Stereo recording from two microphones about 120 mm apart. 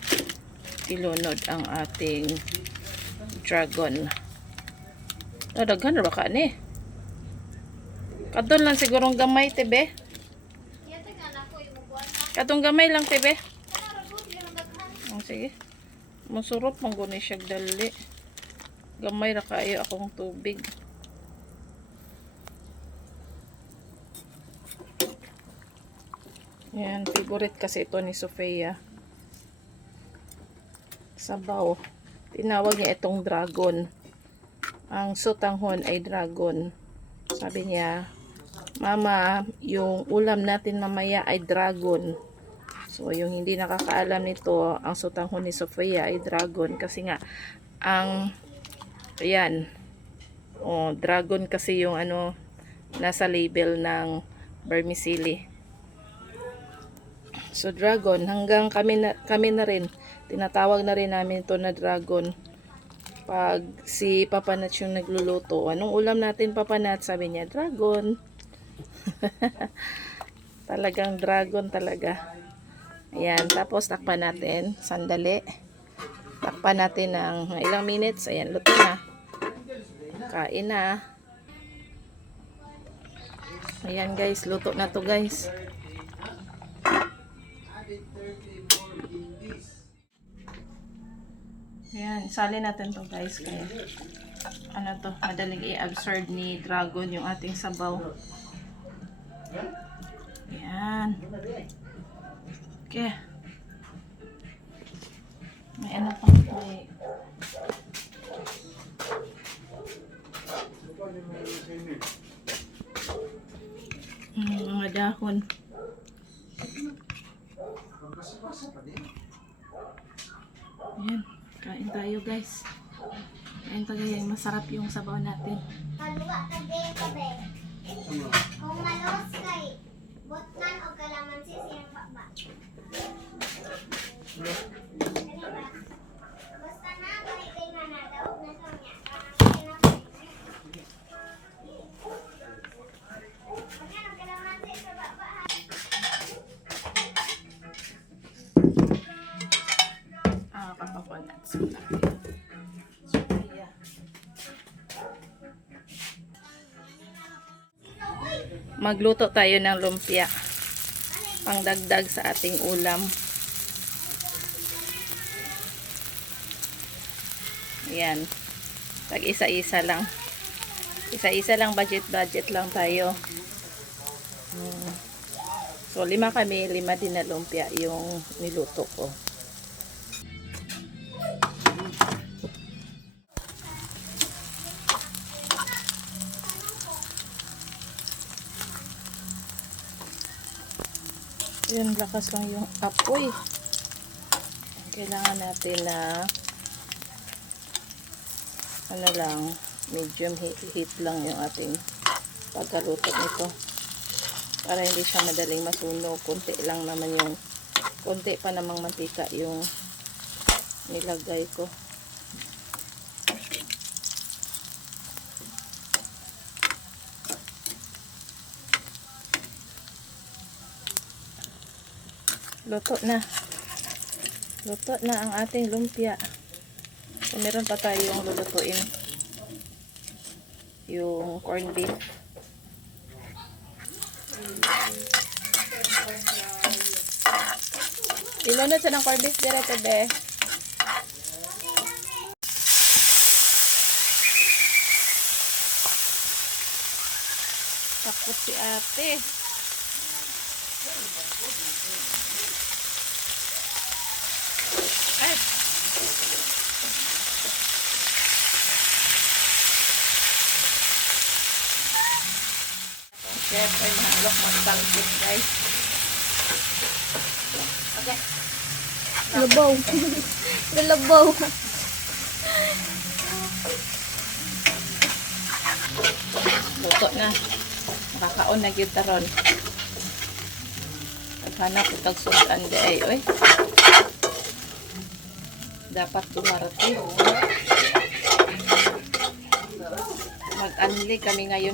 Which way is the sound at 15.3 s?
10° left (ahead or behind).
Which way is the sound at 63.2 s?
20° right (ahead or behind).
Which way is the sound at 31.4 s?
20° right (ahead or behind).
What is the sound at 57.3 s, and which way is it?
Speech, 25° right (ahead or behind).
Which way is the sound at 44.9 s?
25° right (ahead or behind).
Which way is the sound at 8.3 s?
5° left (ahead or behind).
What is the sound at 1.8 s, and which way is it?
Speech, 10° left (ahead or behind).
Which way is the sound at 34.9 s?
25° right (ahead or behind).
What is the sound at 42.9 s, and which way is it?
Speech, 25° right (ahead or behind).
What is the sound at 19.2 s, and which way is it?
Speech, 5° left (ahead or behind).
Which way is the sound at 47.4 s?
Centre (ahead or behind).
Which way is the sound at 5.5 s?
5° left (ahead or behind).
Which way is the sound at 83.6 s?
25° right (ahead or behind).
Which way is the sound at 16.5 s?
15° left (ahead or behind).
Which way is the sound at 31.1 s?
30° right (ahead or behind).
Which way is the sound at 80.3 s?
25° right (ahead or behind).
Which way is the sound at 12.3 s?
5° left (ahead or behind).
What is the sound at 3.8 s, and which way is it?
Speech, 30° left (ahead or behind).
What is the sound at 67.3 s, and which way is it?
A woman's voice, 20° right (ahead or behind).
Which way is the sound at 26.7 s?
25° right (ahead or behind).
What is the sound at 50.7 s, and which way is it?
Speech, 15° left (ahead or behind).